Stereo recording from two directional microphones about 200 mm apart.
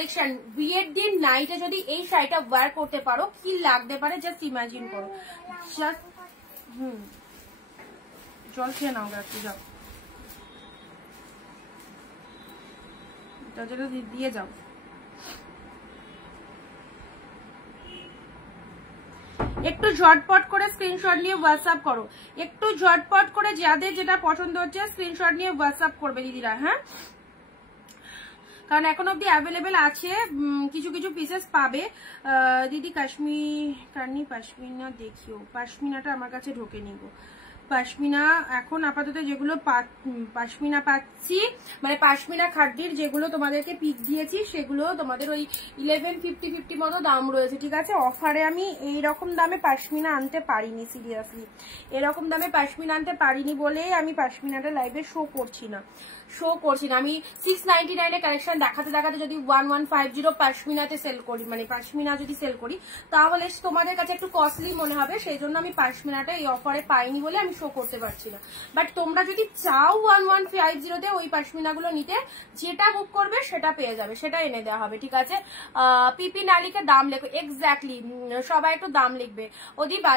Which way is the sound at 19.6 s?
5° right (ahead or behind).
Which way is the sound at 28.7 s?
10° right (ahead or behind).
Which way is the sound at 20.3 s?
10° right (ahead or behind).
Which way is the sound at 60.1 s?
15° right (ahead or behind).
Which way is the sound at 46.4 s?
15° right (ahead or behind).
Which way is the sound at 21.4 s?
10° right (ahead or behind).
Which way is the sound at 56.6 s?
15° right (ahead or behind).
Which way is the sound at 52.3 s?
15° right (ahead or behind).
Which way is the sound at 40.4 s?
10° right (ahead or behind).